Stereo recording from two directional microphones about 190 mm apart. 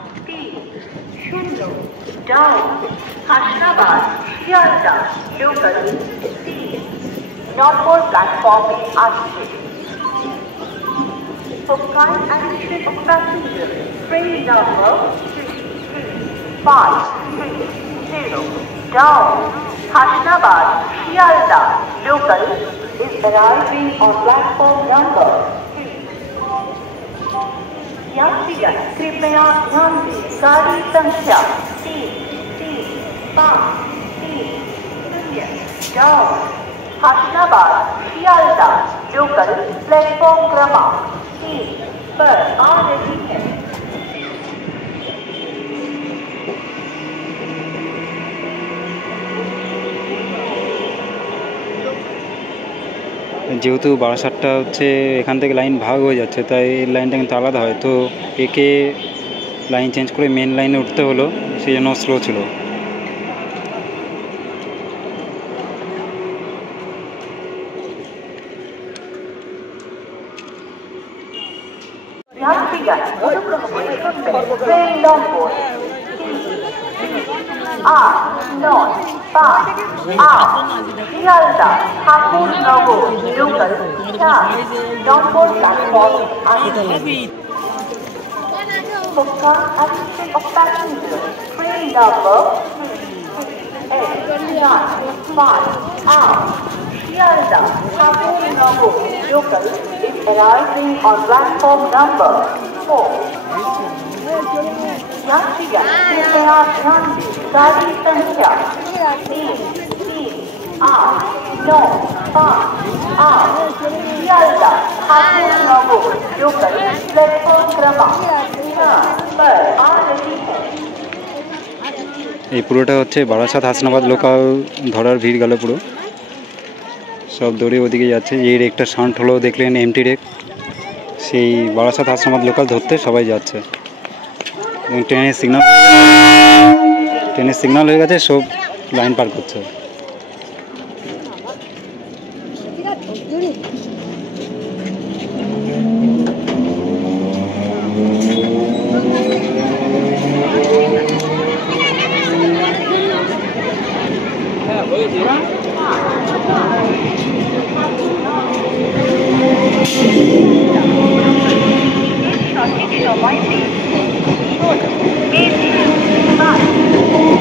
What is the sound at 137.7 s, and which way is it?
Speech, 5° left (ahead or behind).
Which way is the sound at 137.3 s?
5° right (ahead or behind).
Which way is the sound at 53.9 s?
5° left (ahead or behind).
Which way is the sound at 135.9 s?
45° left (ahead or behind).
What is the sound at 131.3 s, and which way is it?
Speech, centre (ahead or behind).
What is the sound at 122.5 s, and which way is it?
Speech, centre (ahead or behind).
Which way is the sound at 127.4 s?
5° left (ahead or behind).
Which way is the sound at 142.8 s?
30° left (ahead or behind).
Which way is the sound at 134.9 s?
5° right (ahead or behind).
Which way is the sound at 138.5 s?
30° left (ahead or behind).